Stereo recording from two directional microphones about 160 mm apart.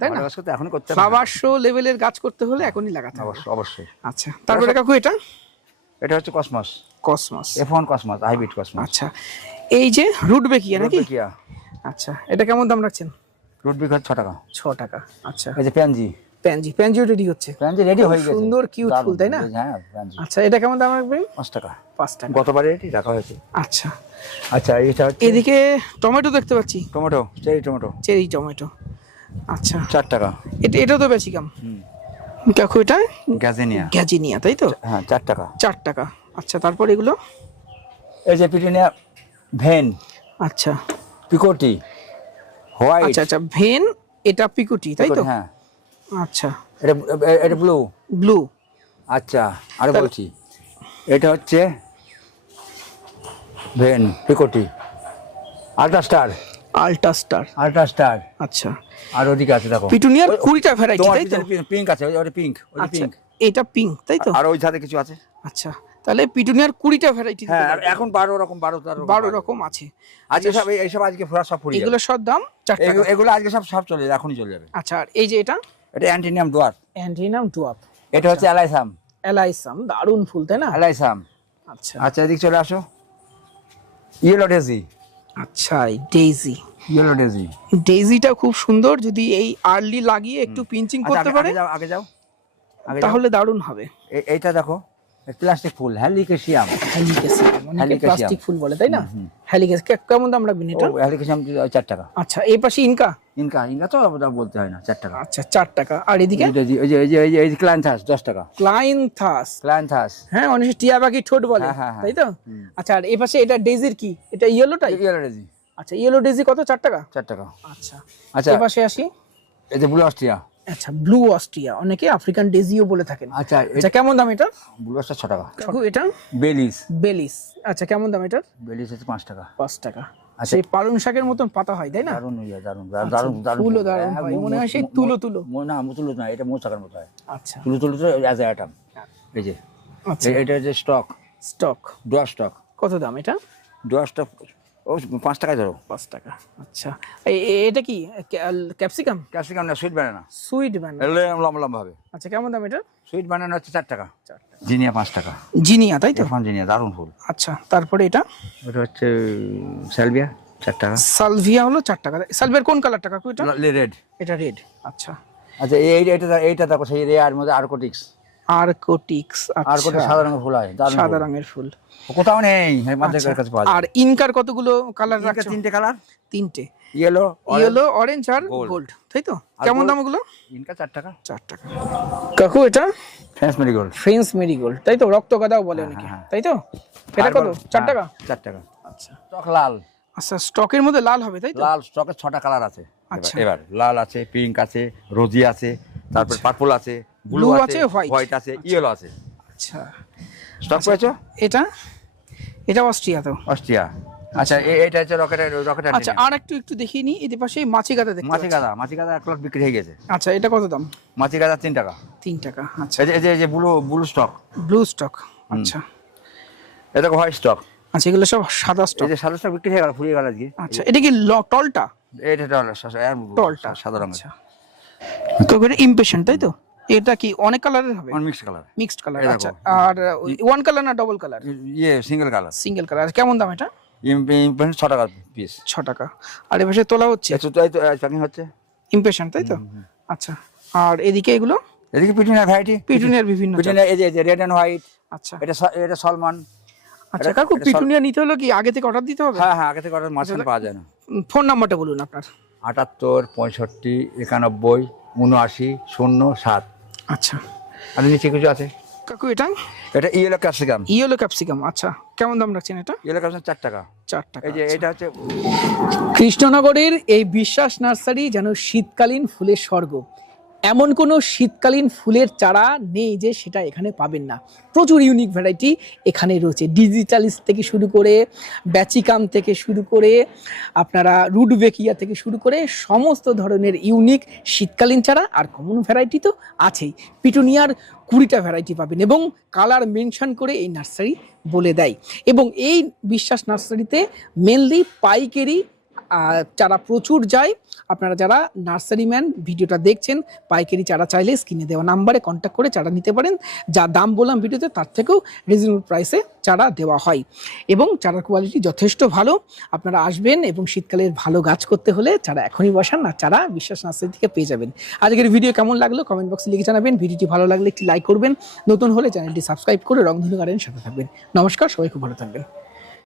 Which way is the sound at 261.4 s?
25° right (ahead or behind).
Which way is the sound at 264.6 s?
20° left (ahead or behind).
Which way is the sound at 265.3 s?
35° right (ahead or behind).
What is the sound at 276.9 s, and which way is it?
Speech, 35° right (ahead or behind).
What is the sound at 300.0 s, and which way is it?
Speech, 35° right (ahead or behind).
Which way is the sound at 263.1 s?
25° left (ahead or behind).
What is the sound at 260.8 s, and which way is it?
Speech, 10° right (ahead or behind).